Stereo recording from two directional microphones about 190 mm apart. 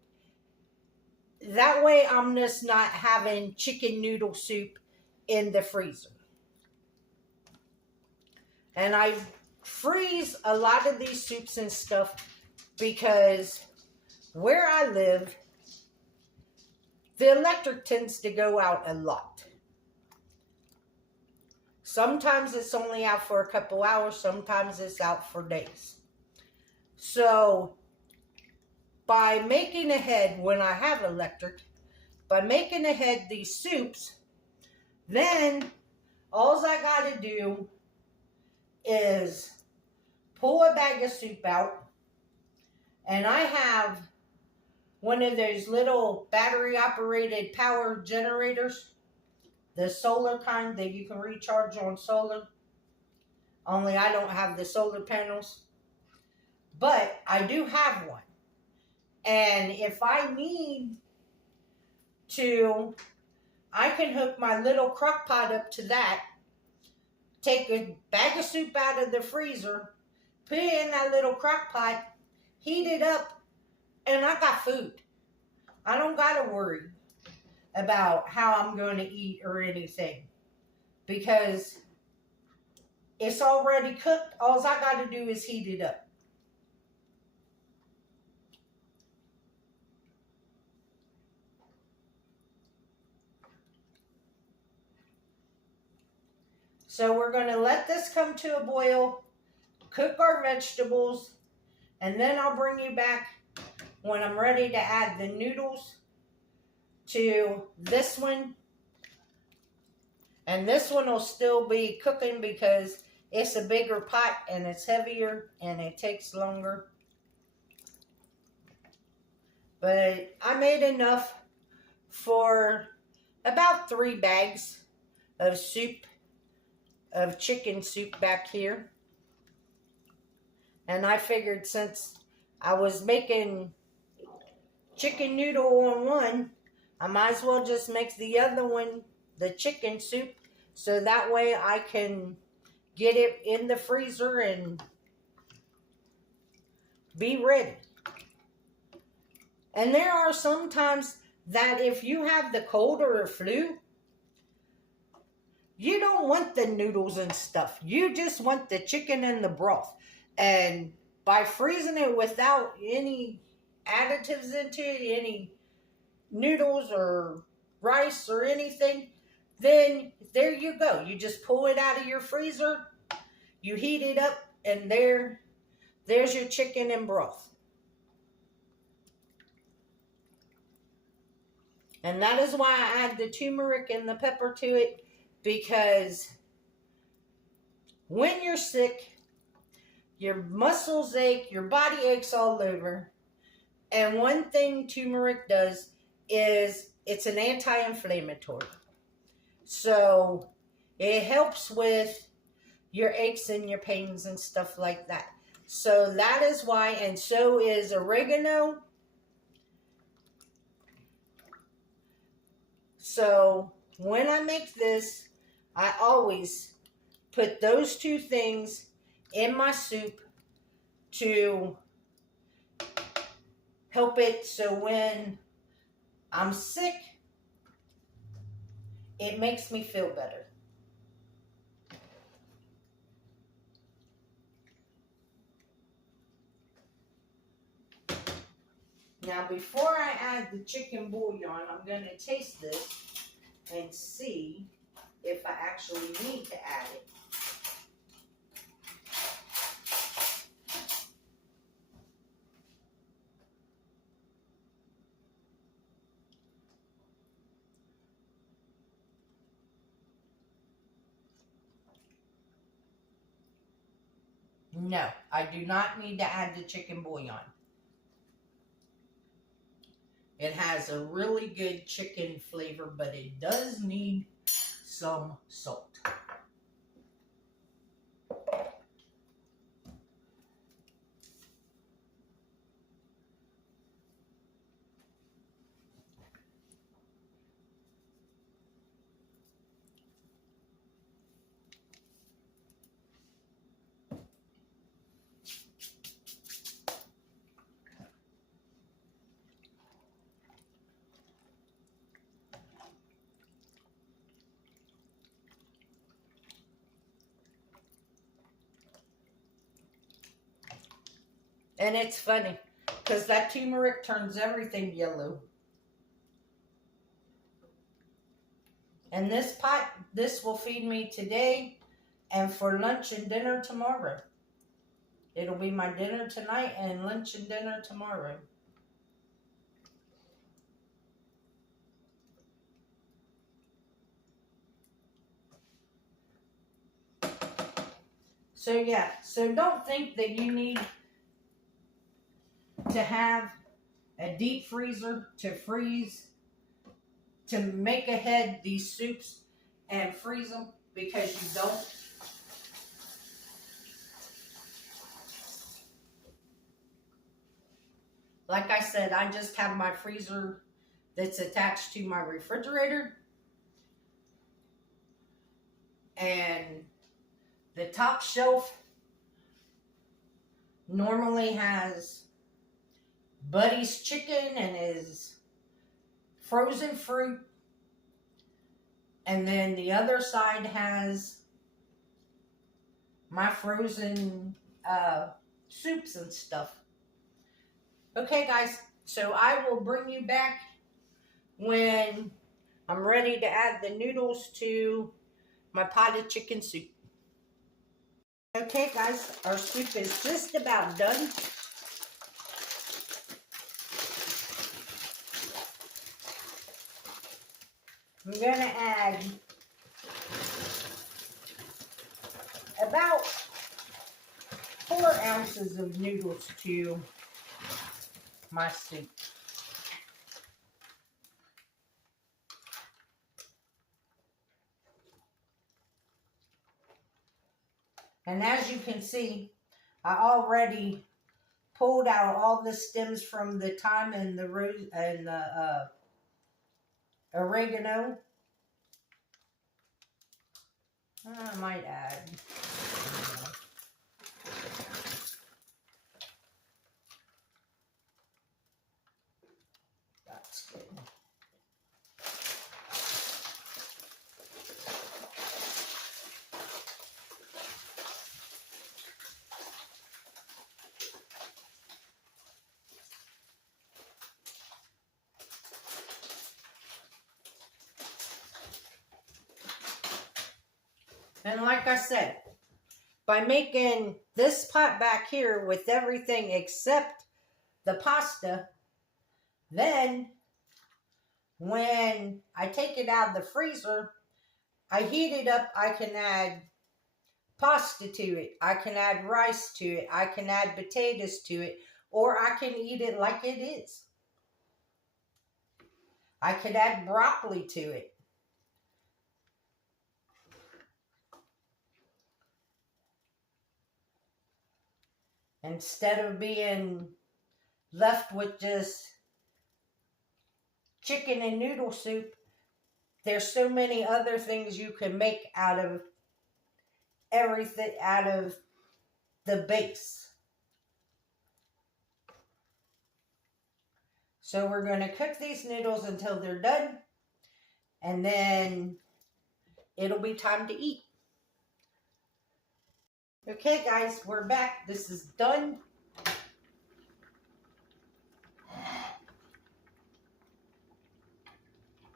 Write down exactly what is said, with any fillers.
That way I'm just not having chicken noodle soup in the freezer. And I freeze a lot of these soups and stuff because where I live, the electric tends to go out a lot. Sometimes it's only out for a couple hours. Sometimes it's out for days. So by making ahead when I have electric, by making ahead these soups, then all I got to do is pull a bag of soup out, and I have one of those little battery operated power generators, the solar kind that you can recharge on solar. Only I don't have the solar panels, but I do have one. And if I need to, I can hook my little crock pot up to that, take a bag of soup out of the freezer, put it in that little crock pot, heat it up, and I got food. I don't got to worry about how I'm going to eat or anything, because it's already cooked. All I got to do is heat it up. So we're going to let this come to a boil, cook our vegetables, and then I'll bring you back when I'm ready to add the noodles to this one. And this one will still be cooking because it's a bigger pot and it's heavier and it takes longer. But I made enough for about three bags of soup, of chicken soup back here. And I figured since I was making chicken noodle on one, I might as well just make the other one the chicken soup, so that way I can get it in the freezer and be ready. And there are some times that if you have the cold or a flu, you don't want the noodles and stuff. You just want the chicken and the broth. And by freezing it without any additives into it, any noodles or rice or anything, then there you go. You just pull it out of your freezer, you heat it up, and there, there's your chicken and broth. And that is why I add the turmeric and the pepper to it, because when you're sick, your muscles ache, your body aches all over. And one thing turmeric does is it's an anti-inflammatory. So it helps with your aches and your pains and stuff like that. So that is why, and so is oregano. So when I make this, I always put those two things in my soup to help it, so when I'm sick, it makes me feel better. Now, before I add the chicken bouillon, I'm going to taste this and see if I actually need to add it. No, I do not need to add the chicken bouillon. It has a really good chicken flavor, but it does need some salt. And it's funny, because that turmeric turns everything yellow. And this pot, this will feed me today and for lunch and dinner tomorrow. It'll be my dinner tonight and lunch and dinner tomorrow. So yeah, so don't think that you need to have a deep freezer to freeze, to make ahead these soups and freeze them, because you don't. Like I said, I just have my freezer that's attached to my refrigerator. And the top shelf normally has Buddy's chicken and his frozen fruit. And then the other side has my frozen uh, soups and stuff. Okay, guys, so I will bring you back when I'm ready to add the noodles to my potted chicken soup. Okay, guys, our soup is just about done. I'm going to add about four ounces of noodles to my soup. And as you can see, I already pulled out all the stems from the thyme and the rose and the uh, oregano. I might add. That's good. And like I said, by making this pot back here with everything except the pasta, then when I take it out of the freezer, I heat it up, I can add pasta to it, I can add rice to it, I can add potatoes to it, or I can eat it like it is. I could add broccoli to it. Instead of being left with just chicken and noodle soup, there's so many other things you can make out of everything, out of the base. So we're going to cook these noodles until they're done, and then it'll be time to eat. Okay, guys, we're back. This is done.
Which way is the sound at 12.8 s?
30° right (ahead or behind).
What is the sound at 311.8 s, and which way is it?
Speech, 30° right (ahead or behind).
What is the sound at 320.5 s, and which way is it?
Speech, 20° right (ahead or behind).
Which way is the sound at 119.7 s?
30° right (ahead or behind).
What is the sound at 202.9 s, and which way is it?
Speech, 30° right (ahead or behind).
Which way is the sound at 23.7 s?
25° right (ahead or behind).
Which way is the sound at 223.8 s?
35° right (ahead or behind).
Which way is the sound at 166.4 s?
25° right (ahead or behind).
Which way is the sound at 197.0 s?
35° right (ahead or behind).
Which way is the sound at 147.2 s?
30° right (ahead or behind).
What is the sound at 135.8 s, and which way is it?
Speech, 35° right (ahead or behind).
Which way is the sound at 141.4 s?
30° right (ahead or behind).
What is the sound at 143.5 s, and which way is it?
Speech, 30° right (ahead or behind).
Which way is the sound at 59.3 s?
30° right (ahead or behind).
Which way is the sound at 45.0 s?
30° right (ahead or behind).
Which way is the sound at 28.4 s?
10° left (ahead or behind).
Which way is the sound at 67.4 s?
30° right (ahead or behind).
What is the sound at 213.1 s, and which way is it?
Speech, 30° right (ahead or behind).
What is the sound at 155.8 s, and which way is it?
Speech, 30° right (ahead or behind).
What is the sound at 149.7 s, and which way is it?
Speech, 30° right (ahead or behind).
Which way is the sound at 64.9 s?
30° right (ahead or behind).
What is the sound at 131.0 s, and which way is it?
Speech, 30° right (ahead or behind).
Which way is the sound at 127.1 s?
30° right (ahead or behind).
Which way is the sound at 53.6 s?
30° right (ahead or behind).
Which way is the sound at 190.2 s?
35° right (ahead or behind).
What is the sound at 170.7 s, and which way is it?
A woman's voice, 30° right (ahead or behind).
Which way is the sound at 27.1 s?
25° right (ahead or behind).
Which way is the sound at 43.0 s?
30° right (ahead or behind).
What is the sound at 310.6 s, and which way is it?
Bathtub, 25° left (ahead or behind).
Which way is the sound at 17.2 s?
30° right (ahead or behind).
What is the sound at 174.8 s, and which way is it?
A woman's voice, 35° right (ahead or behind).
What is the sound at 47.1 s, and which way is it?
A woman's voice, 30° right (ahead or behind).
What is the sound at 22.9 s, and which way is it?
Speech, 30° right (ahead or behind).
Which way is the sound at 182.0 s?
30° right (ahead or behind).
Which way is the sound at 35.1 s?
40° right (ahead or behind).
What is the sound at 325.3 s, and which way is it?
Speech, 25° right (ahead or behind).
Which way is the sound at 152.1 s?
35° right (ahead or behind).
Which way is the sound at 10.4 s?
30° right (ahead or behind).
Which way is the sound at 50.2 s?
25° right (ahead or behind).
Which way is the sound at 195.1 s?
35° right (ahead or behind).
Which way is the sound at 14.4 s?
30° right (ahead or behind).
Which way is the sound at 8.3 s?
30° right (ahead or behind).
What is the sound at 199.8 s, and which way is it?
Speech, 30° right (ahead or behind).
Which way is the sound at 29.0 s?
30° right (ahead or behind).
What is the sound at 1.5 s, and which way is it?
Speech, 30° right (ahead or behind).